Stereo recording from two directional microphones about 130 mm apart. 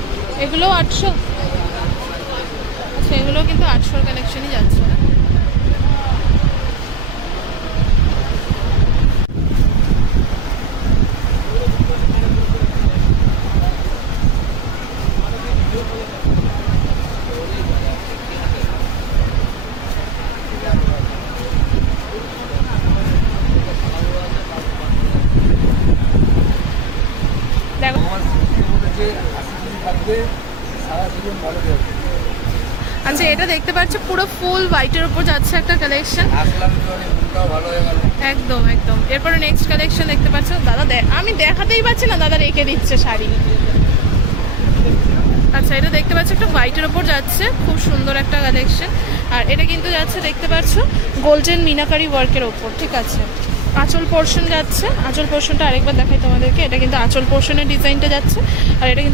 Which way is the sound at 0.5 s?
30° right (ahead or behind).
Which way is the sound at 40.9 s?
20° right (ahead or behind).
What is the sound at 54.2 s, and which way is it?
Speech, 30° right (ahead or behind).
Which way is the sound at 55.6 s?
10° right (ahead or behind).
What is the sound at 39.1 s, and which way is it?
Speech, 10° right (ahead or behind).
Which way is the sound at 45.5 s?
10° right (ahead or behind).